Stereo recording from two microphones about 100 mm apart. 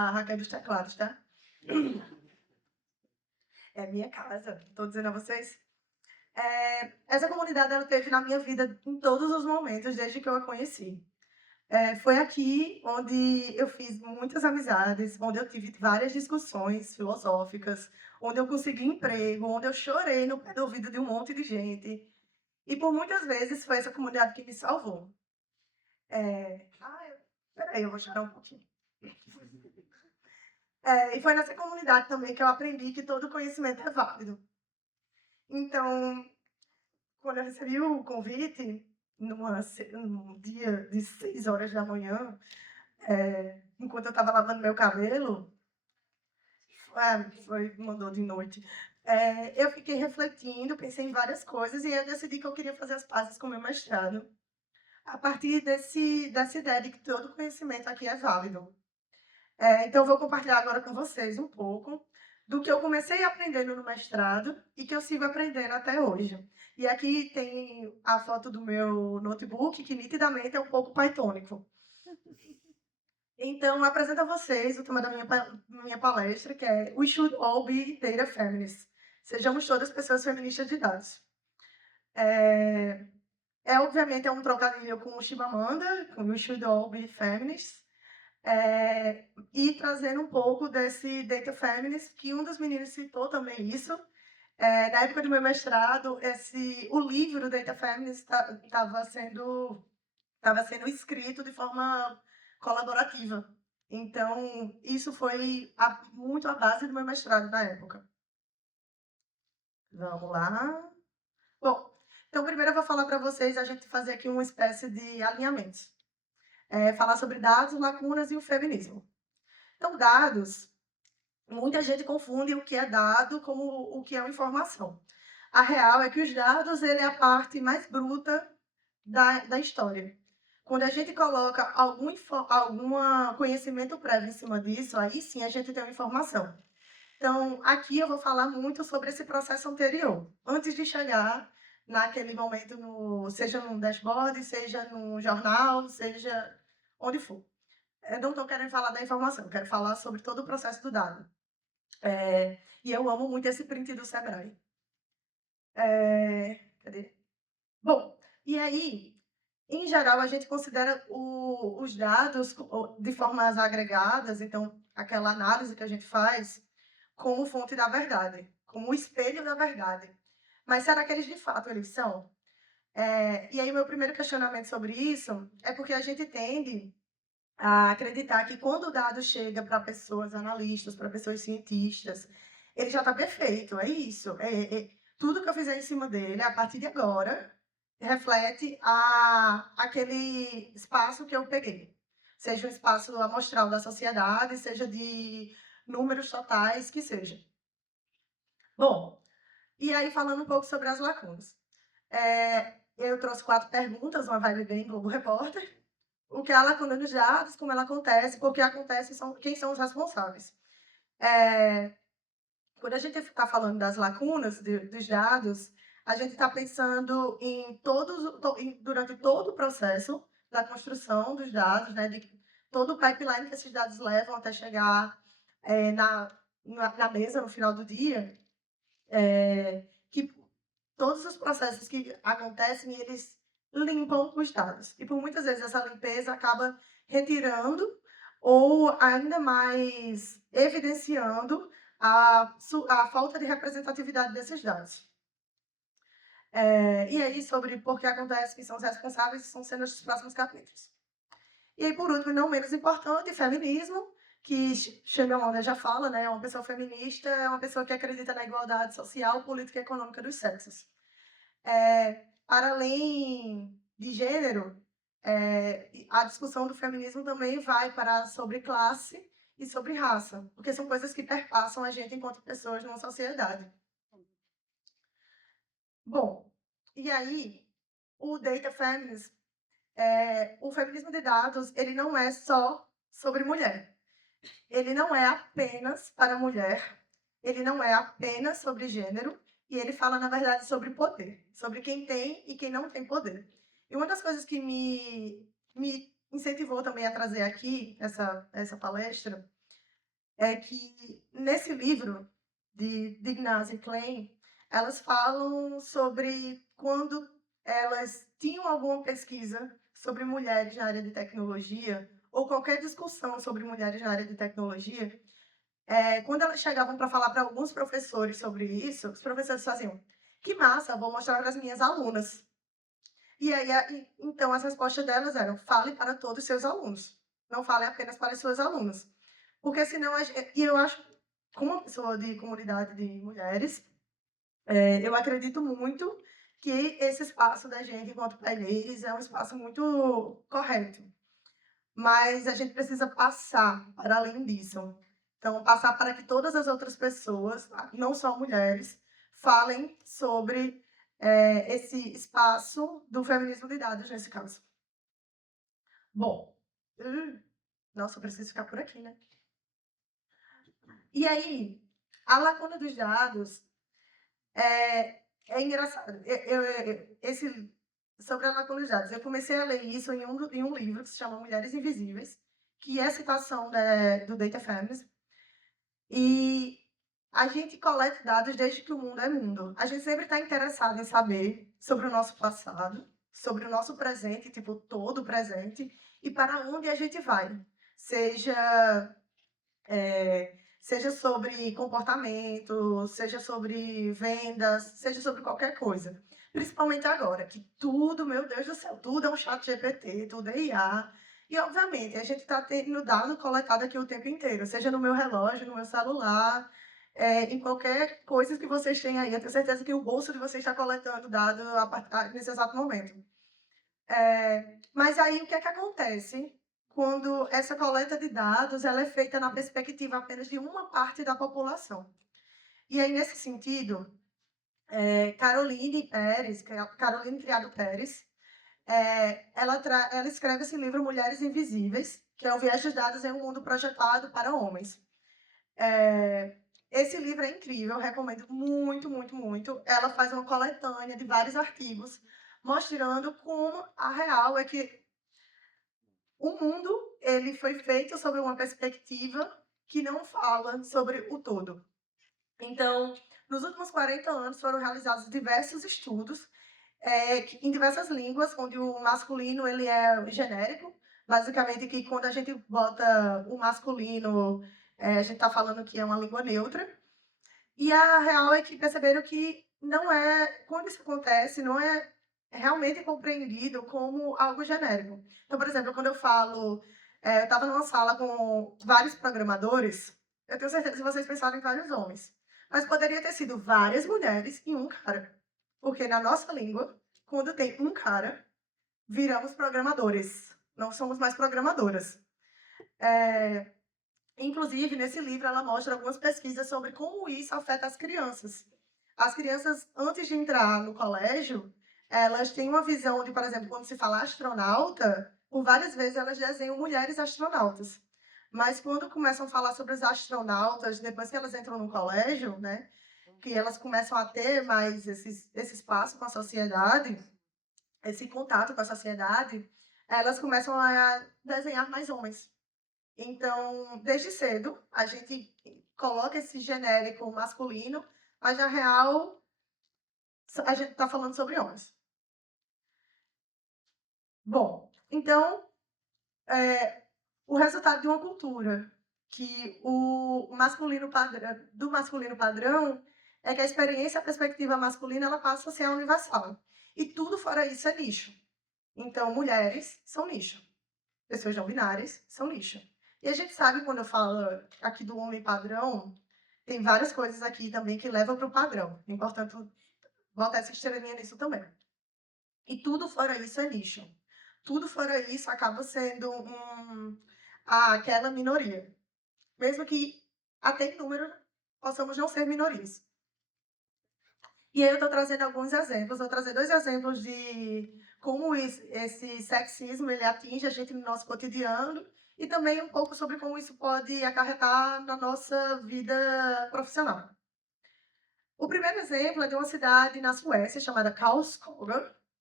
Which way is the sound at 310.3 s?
20° right (ahead or behind).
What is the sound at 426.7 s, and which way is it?
Speech, 25° right (ahead or behind).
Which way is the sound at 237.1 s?
25° right (ahead or behind).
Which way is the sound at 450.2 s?
20° right (ahead or behind).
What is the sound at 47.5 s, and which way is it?
Speech, 25° right (ahead or behind).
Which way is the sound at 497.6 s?
25° right (ahead or behind).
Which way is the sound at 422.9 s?
25° right (ahead or behind).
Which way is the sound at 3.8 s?
20° right (ahead or behind).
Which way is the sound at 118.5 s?
25° right (ahead or behind).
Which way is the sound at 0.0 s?
20° right (ahead or behind).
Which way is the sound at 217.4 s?
20° right (ahead or behind).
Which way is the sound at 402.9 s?
20° right (ahead or behind).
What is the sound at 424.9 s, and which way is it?
A woman's voice, 25° right (ahead or behind).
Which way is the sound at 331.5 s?
20° left (ahead or behind).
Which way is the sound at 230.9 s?
20° right (ahead or behind).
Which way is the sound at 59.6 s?
20° right (ahead or behind).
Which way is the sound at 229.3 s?
25° right (ahead or behind).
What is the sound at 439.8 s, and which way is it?
Speech, 25° right (ahead or behind).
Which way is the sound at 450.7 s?
20° right (ahead or behind).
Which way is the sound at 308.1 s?
20° right (ahead or behind).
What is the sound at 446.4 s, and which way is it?
Speech, 20° right (ahead or behind).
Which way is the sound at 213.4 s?
25° right (ahead or behind).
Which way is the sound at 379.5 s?
20° right (ahead or behind).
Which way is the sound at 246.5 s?
25° right (ahead or behind).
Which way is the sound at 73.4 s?
20° right (ahead or behind).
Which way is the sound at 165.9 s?
20° right (ahead or behind).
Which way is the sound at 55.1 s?
20° right (ahead or behind).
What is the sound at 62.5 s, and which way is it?
Speech, 20° right (ahead or behind).